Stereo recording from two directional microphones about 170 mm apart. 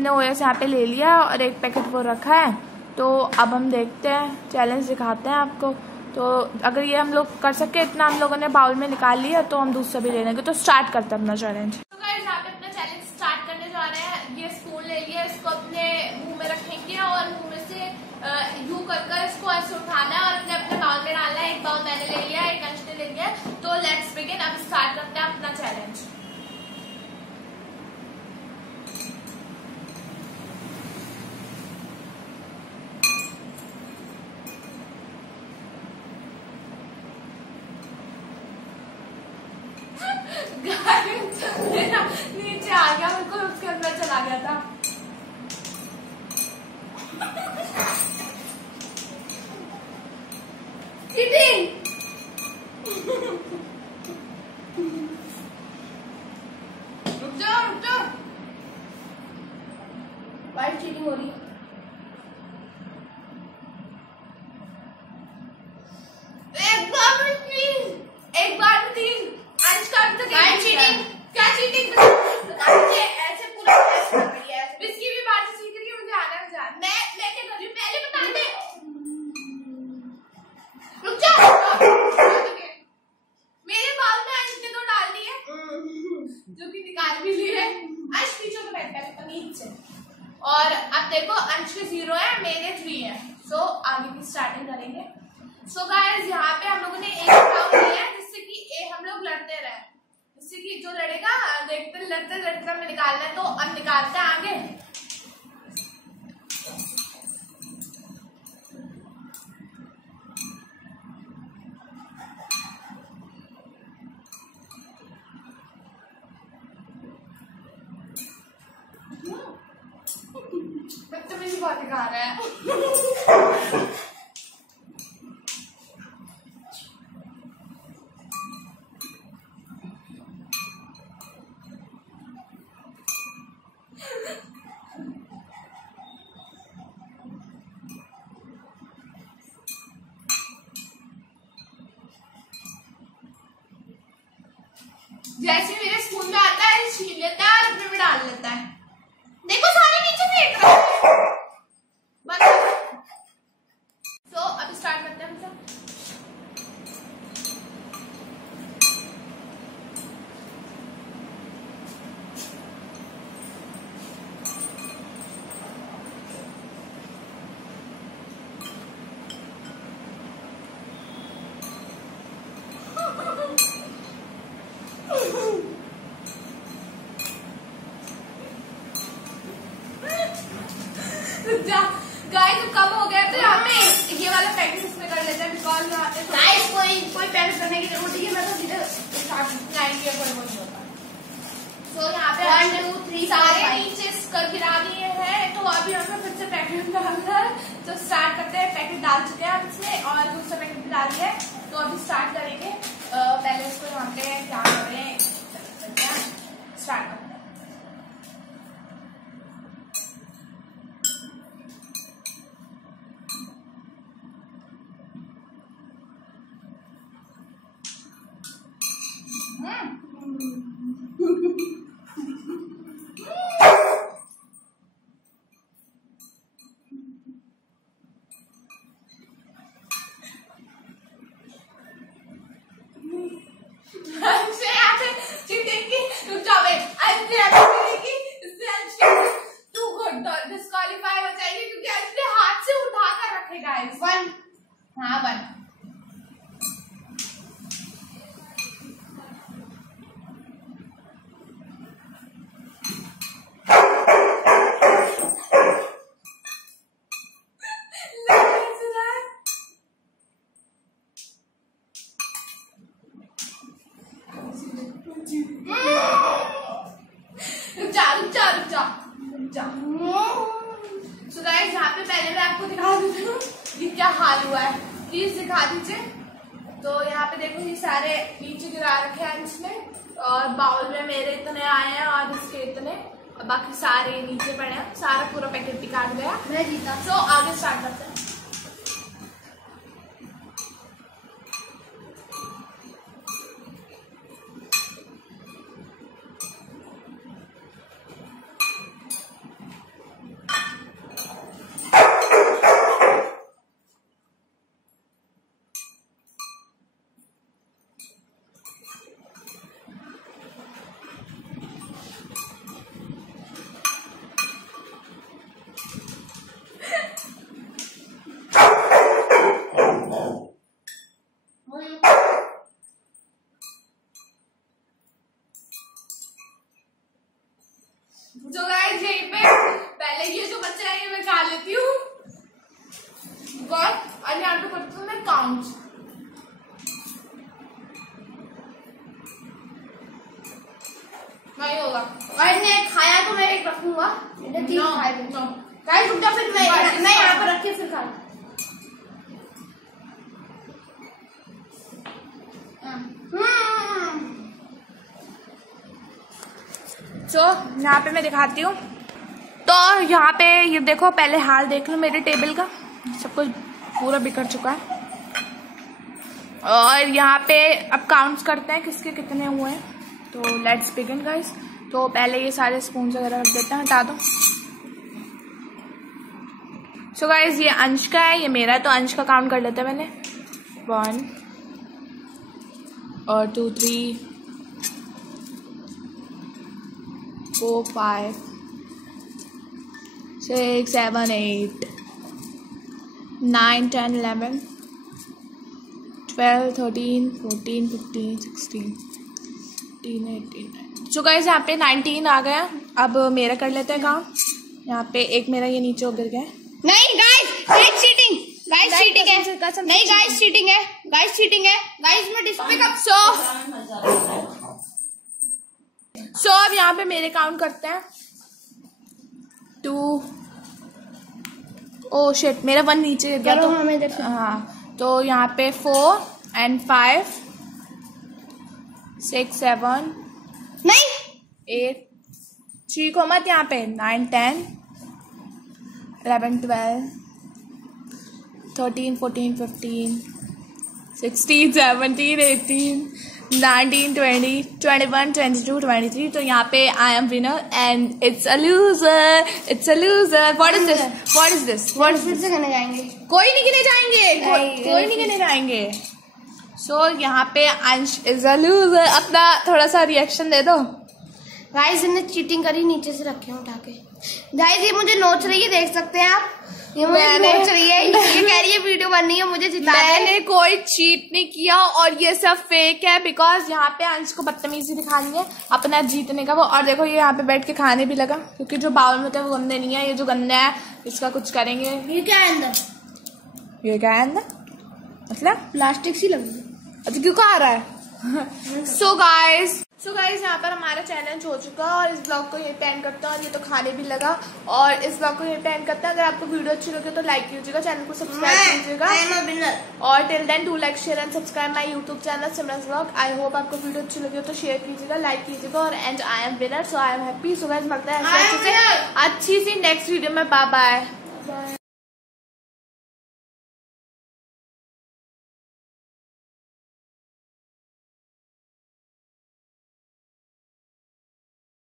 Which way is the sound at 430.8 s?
45° right (ahead or behind).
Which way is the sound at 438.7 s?
Centre (ahead or behind).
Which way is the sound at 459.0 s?
Centre (ahead or behind).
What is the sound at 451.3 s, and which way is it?
Speech, 5° right (ahead or behind).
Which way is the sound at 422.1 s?
Centre (ahead or behind).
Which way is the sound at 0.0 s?
5° left (ahead or behind).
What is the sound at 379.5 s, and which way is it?
A woman's voice, 5° left (ahead or behind).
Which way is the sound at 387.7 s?
5° left (ahead or behind).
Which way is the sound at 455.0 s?
15° right (ahead or behind).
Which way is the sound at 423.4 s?
45° right (ahead or behind).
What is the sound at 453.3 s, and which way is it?
A woman's voice, 15° right (ahead or behind).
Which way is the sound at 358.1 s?
Centre (ahead or behind).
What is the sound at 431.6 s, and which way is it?
A woman's voice, centre (ahead or behind).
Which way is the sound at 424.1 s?
10° right (ahead or behind).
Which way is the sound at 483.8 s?
20° right (ahead or behind).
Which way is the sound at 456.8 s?
Centre (ahead or behind).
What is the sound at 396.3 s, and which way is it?
A woman's voice, centre (ahead or behind).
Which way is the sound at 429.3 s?
Centre (ahead or behind).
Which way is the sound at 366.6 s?
5° right (ahead or behind).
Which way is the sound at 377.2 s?
Centre (ahead or behind).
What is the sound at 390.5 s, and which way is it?
A woman's voice, 5° left (ahead or behind).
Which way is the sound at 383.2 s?
5° left (ahead or behind).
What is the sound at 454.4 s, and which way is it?
A child's voice, 55° right (ahead or behind).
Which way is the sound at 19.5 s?
5° left (ahead or behind).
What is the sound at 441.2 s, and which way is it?
A woman's voice, centre (ahead or behind).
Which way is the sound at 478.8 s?
10° left (ahead or behind).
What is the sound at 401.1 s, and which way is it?
A woman's voice, centre (ahead or behind).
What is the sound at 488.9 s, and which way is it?
A woman's voice, centre (ahead or behind).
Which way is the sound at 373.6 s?
Centre (ahead or behind).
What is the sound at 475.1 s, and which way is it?
A woman's voice, 10° left (ahead or behind).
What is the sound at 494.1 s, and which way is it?
A woman's voice, 5° left (ahead or behind).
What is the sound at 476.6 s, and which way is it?
A woman's voice, 15° right (ahead or behind).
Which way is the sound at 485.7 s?
30° right (ahead or behind).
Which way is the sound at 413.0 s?
Centre (ahead or behind).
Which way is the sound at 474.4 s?
Centre (ahead or behind).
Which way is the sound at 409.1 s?
40° right (ahead or behind).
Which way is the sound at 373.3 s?
15° right (ahead or behind).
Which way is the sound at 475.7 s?
Centre (ahead or behind).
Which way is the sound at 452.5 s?
35° right (ahead or behind).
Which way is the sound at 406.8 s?
50° right (ahead or behind).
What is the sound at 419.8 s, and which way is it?
Speech, 5° right (ahead or behind).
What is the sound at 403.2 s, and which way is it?
A woman's voice, 5° right (ahead or behind).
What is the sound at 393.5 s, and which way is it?
A woman's voice, 5° left (ahead or behind).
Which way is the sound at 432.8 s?
10° right (ahead or behind).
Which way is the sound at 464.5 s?
10° left (ahead or behind).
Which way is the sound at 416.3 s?
5° right (ahead or behind).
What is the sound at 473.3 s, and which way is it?
A woman's voice, 10° left (ahead or behind).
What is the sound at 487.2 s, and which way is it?
A woman's voice, 20° right (ahead or behind).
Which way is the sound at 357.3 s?
35° right (ahead or behind).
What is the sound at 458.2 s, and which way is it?
Speech, 15° right (ahead or behind).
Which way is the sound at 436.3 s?
Centre (ahead or behind).